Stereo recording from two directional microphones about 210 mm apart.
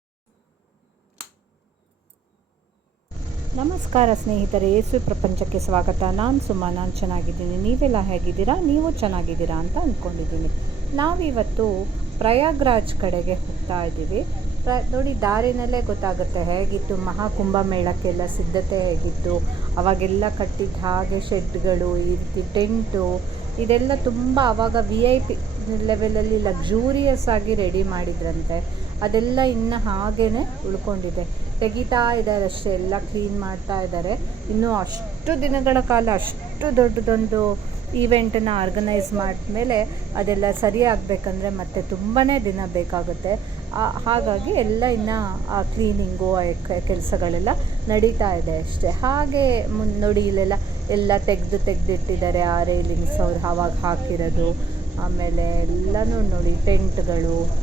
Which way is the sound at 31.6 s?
20° right (ahead or behind).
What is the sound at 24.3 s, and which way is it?
A woman's voice, 20° right (ahead or behind).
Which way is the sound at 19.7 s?
25° right (ahead or behind).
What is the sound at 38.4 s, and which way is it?
A woman's voice, 25° right (ahead or behind).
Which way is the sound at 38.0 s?
25° right (ahead or behind).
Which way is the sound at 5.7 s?
25° right (ahead or behind).